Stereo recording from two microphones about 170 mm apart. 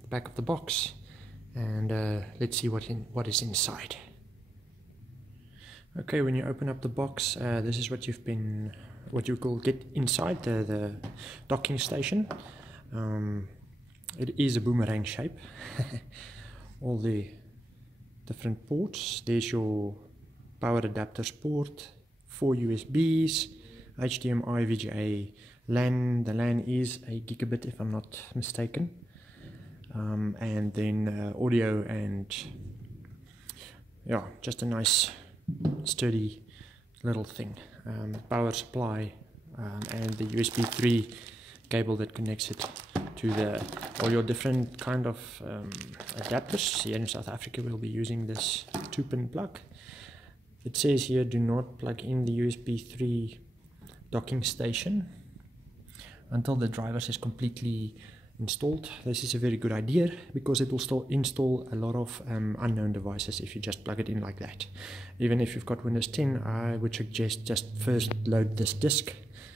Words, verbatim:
the back of the box, and uh, let's see what in what is inside. Okay, when you open up the box, uh, this is what you've been, what you will get inside the, the docking station. Um, it is a boomerang shape. All the different ports. There's your power adapters port, four U S Bs, H D M I, V G A, LAN. The LAN is a gigabit if I'm not mistaken. Um, and then uh, audio and yeah, just a nice sturdy little thing. Um, power supply um, and the U S B three cable that connects it to the all your different kind of um, adapters. Here in South Africa we'll be using this two pin plug. It says here do not plug in the U S B three docking station until the drivers is completely installed. This is a very good idea because it will still install a lot of um, unknown devices if you just plug it in like that. Even if you've got Windows ten, I would suggest just first load this disk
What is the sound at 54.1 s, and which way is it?
Speech, 5° right (ahead or behind).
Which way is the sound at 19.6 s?
20° right (ahead or behind).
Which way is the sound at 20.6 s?
5° right (ahead or behind).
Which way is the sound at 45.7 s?
Centre (ahead or behind).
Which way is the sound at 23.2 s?
Centre (ahead or behind).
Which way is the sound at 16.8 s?
15° right (ahead or behind).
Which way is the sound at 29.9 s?
Centre (ahead or behind).